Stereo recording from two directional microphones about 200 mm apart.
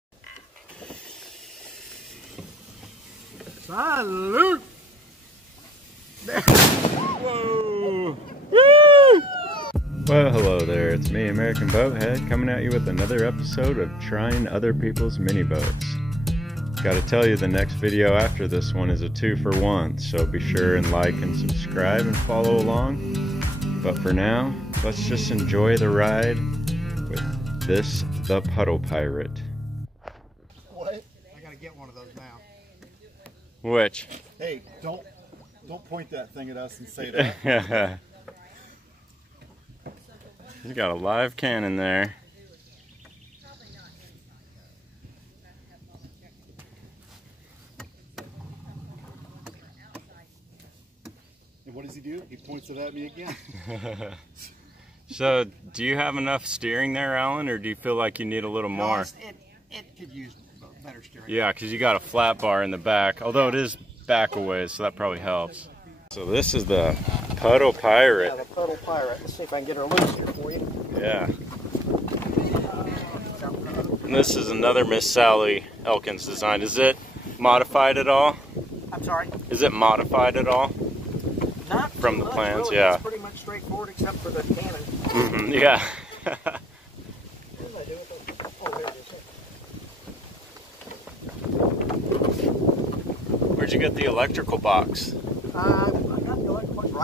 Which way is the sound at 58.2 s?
5° right (ahead or behind).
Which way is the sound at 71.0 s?
5° right (ahead or behind).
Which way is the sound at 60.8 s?
5° right (ahead or behind).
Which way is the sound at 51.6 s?
45° right (ahead or behind).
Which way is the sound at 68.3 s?
20° left (ahead or behind).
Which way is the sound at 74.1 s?
5° left (ahead or behind).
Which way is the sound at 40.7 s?
Centre (ahead or behind).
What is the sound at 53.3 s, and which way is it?
Speech, 5° right (ahead or behind).